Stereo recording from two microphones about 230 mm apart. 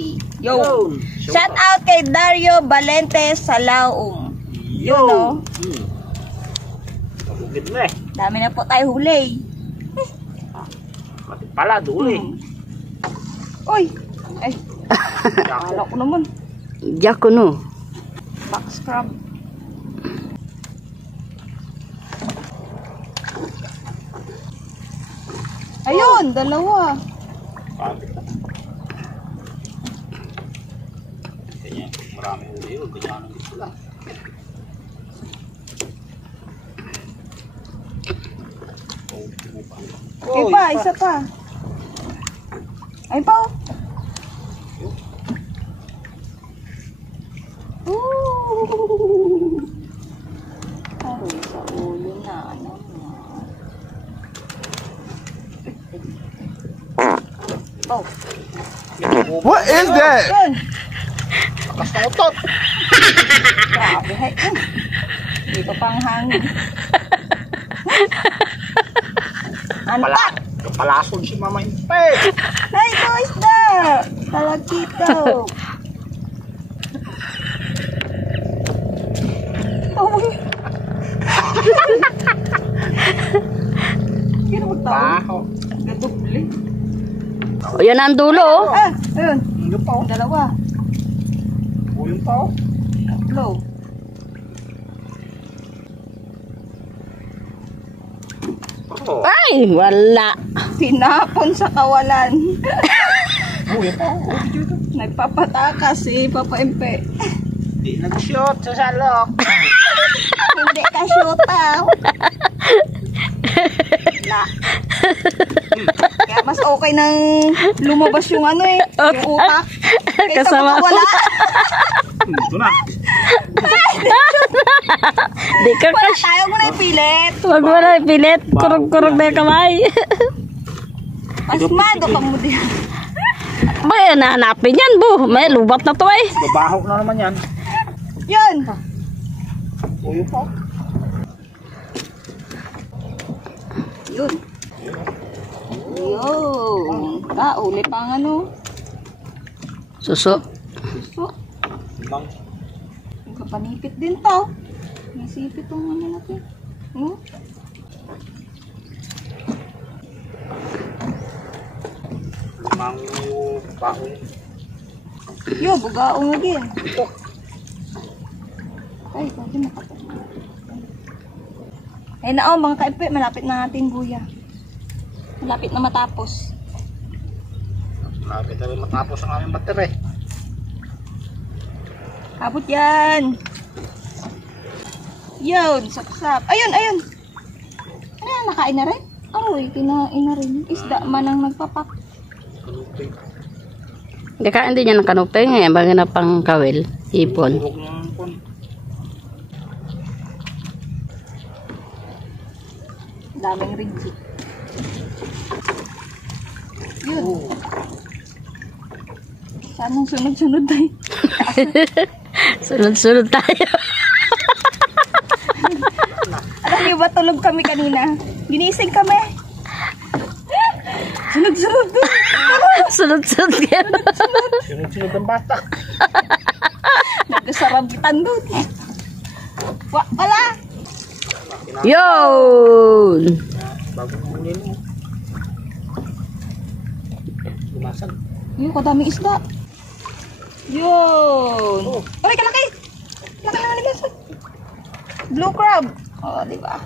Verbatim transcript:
Yo. Shout out kay Dario Valente sa Laum. Yo. You know? Hmm. Dami na po tayo huli. Mati pala huli. Hmm. Oy. Ay. Kala ko naman. Jako no. Back scrub. Ayun, dalawa. Kanya marami huli yun, kanya anong gusto lang. Okay pa, isa pa. Ay pa oh. Ooh. Aroy sa ulo na ano. Oh. What is that? Lakas ng utot. Grabe, hay. Hindi pa pang hangin. Antak! Kapalason si Mama Impe. Ay, ito isda. Talagkito. Oh, kaya magtawag. Gaduble. O yan ang dulo. Ah, ayun. Yung pa. Dalawa. O yung pa. Tatlo. Oh. Ay, wala. Tinapon sa kawalan. Oh, yan pa. Nagpapatakas si Papa Impe. Hindi nag-shoot sa salok. Hindi ka shoot ah. Na. Kaya mas okay nang lumabas yung ano eh, yung utak. Kaysa makawala. Ito na. Di ka wala tayo, muna ipilit. Huwag mo na ipilit. Kurog-kurog na yung kamay. Pasmado ka mo din. Ba yan, nahanapin yan bu. May lubat na to eh. Babaho na naman yan. Yan. Uyo po. Yun. Yun. Ah, uli pang ano. Suso. Suso. Bang. Kapanipit din to. Nasipit tong ano natin. Hmm? Limang yung baon. Yo, bugaong lagi. Ito. Ay, pwede makapit. Ay na oh, mga ka-Impe, malapit na natin buya. Malapit na matapos. Malapit na rin matapos ang aming battery. Abot yan. Yun, sap-sap. Ayun, ayun. Ano yan, nakain na rin? Aroy, kinain na rin. Isda man ang nagpapak. Kanuping. Hindi kain din yan ng kanuping. Ngayon, bagay na pang kawil. Ipon. Daming rigid. Yun. Oh. Sanang sunod-sunod tayo. Sunod-sunod tayo. Alam niyo ba, tulog kami kanina? Ginising kami. Sunod-sunod. Sunod-sunod kayo. Sunod-sunod ang bata. Nagkasarabitan doon. Wala. Yun! Bagong manil mo. Lumasag. Yun, kadaming isda. Yun! Oh. Aray, kalaki! Laki na nalimasag. Blue crab. O, oh, diba?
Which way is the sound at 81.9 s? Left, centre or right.
Centre.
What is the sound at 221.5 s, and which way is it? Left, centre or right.
A woman's voice, centre.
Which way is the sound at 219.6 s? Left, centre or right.
Centre.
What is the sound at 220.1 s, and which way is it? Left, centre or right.
Rowboat, centre.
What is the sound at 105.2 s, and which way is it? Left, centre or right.
A man's voice, centre.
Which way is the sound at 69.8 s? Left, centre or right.
Centre.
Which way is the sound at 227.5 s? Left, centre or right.
Centre.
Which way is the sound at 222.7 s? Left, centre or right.
Centre.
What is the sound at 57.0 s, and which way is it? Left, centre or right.
Roaring cats, centre.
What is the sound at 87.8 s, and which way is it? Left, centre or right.
Speech, centre.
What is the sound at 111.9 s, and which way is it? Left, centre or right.
Speech, centre.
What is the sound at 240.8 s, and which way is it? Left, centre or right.
Speech, left.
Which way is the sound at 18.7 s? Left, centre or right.
Centre.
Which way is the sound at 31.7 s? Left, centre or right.
Centre.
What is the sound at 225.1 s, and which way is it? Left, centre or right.
Chicken, centre.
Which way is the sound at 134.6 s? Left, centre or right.
Centre.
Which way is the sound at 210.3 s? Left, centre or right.
Centre.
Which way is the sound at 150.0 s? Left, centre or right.
Centre.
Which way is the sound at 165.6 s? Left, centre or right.
Centre.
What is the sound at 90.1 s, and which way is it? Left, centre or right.
A man's voice, centre.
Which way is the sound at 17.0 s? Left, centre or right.
Centre.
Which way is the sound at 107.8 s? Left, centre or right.
Centre.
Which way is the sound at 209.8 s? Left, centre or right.
Centre.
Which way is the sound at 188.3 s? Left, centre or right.
Centre.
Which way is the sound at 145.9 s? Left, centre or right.
Centre.